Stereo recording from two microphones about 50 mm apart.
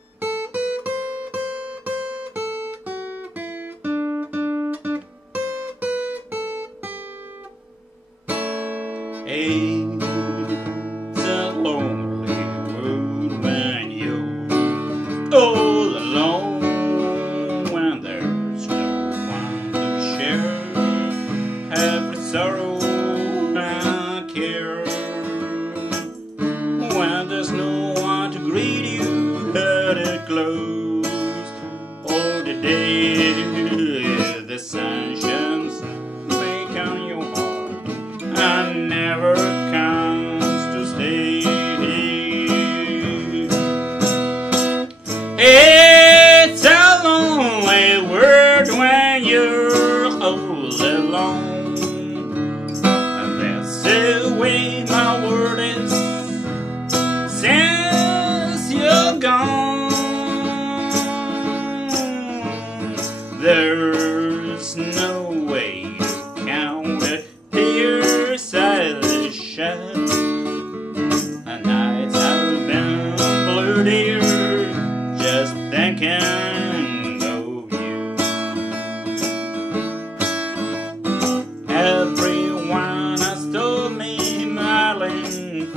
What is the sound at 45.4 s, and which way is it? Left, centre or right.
Music, centre.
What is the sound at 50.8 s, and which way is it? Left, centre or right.
Music, centre.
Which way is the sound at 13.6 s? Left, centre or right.
Centre.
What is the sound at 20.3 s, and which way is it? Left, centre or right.
Music, right.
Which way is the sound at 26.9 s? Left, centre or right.
Right.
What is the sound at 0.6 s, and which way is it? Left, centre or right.
Guitar, right.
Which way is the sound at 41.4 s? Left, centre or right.
Right.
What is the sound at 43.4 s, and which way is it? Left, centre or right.
Music, right.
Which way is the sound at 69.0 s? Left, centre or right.
Right.